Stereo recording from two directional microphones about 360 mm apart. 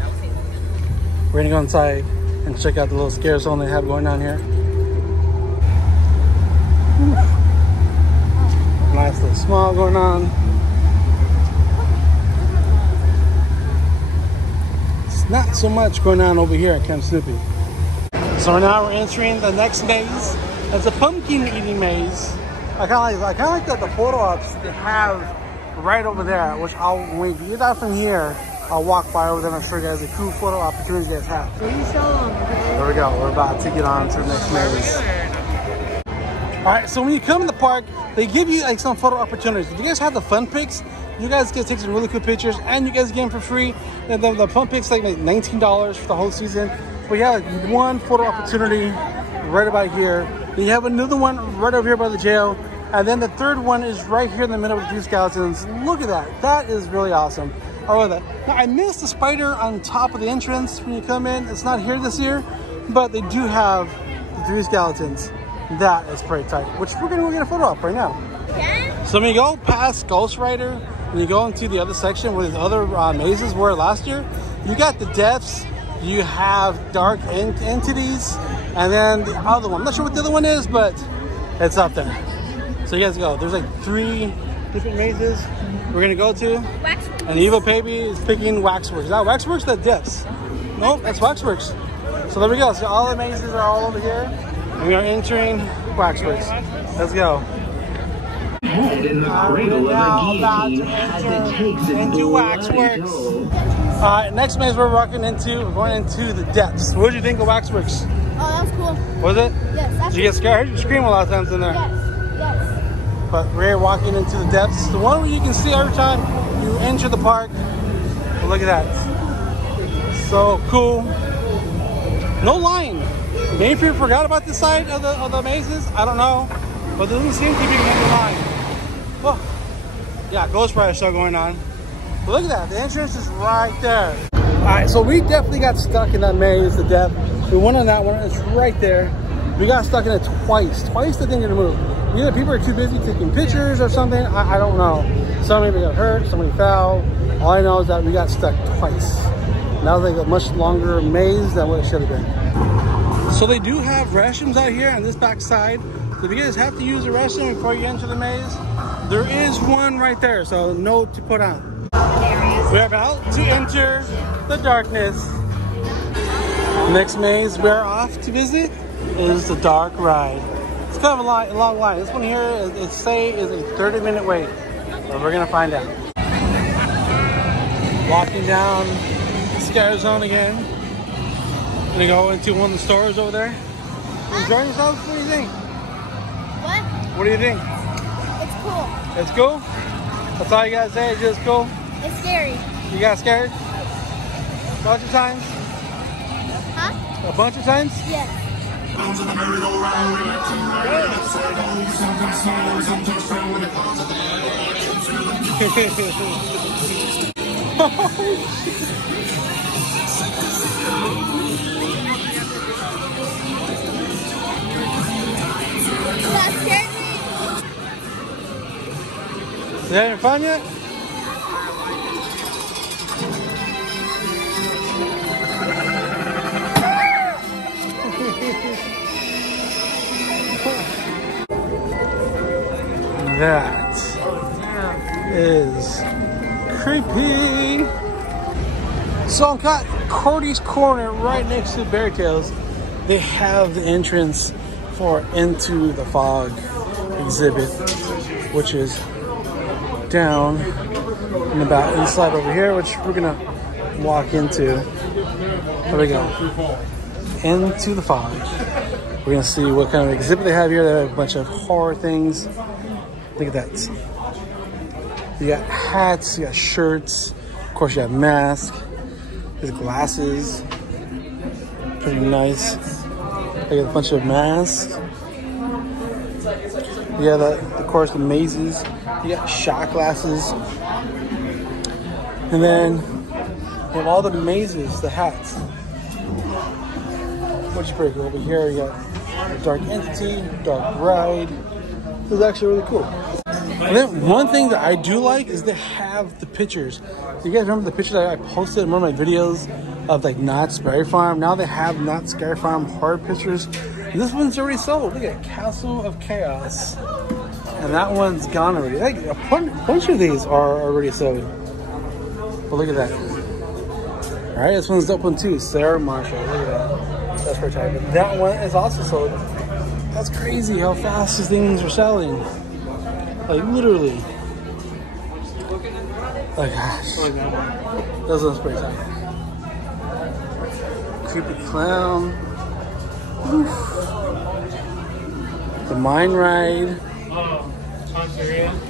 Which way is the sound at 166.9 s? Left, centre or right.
Centre.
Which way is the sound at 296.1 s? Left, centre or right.
Centre.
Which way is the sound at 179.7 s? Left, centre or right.
Centre.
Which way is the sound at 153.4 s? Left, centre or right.
Right.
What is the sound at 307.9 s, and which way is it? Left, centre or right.
A man's voice, centre.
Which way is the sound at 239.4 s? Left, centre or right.
Centre.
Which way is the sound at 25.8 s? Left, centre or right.
Centre.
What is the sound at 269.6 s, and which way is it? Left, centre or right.
Speech, centre.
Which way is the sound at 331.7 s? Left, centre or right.
Centre.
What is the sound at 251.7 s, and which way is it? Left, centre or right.
Speech, centre.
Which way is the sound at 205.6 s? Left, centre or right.
Centre.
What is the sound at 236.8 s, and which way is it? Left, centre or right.
Music, centre.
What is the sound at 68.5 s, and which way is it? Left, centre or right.
Speech, right.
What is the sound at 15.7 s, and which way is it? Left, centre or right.
Speech, centre.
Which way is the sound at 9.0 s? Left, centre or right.
Centre.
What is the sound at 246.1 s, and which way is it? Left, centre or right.
Speech, centre.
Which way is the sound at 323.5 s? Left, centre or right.
Centre.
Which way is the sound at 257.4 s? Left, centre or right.
Centre.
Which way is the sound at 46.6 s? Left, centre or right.
Centre.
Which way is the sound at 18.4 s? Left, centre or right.
Centre.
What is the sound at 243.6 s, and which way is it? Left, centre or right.
Speech, centre.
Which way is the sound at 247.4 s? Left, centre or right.
Centre.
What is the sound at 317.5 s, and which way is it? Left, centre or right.
Speech, centre.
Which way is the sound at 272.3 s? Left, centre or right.
Centre.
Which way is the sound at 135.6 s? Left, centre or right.
Centre.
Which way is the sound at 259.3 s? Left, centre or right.
Centre.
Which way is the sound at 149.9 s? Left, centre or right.
Centre.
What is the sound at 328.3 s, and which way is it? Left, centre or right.
Speech, centre.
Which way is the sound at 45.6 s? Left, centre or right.
Centre.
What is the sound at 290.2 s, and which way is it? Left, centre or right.
A man's voice, centre.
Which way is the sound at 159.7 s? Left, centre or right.
Right.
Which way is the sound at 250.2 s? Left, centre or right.
Centre.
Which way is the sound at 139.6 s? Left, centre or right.
Centre.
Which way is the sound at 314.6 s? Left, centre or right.
Centre.